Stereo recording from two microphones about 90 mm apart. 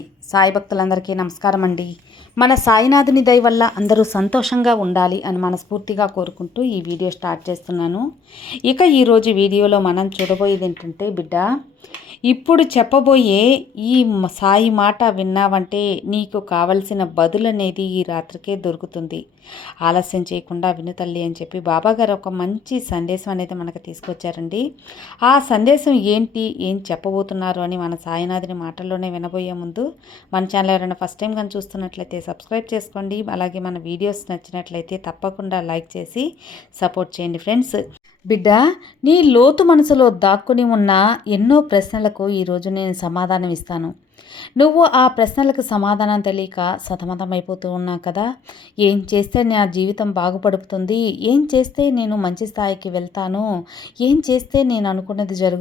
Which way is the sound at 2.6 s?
40° left (ahead or behind).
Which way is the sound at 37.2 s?
55° left (ahead or behind).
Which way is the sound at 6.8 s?
35° left (ahead or behind).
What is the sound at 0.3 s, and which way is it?
A woman's voice, 50° left (ahead or behind).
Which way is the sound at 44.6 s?
70° left (ahead or behind).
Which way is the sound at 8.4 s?
70° left (ahead or behind).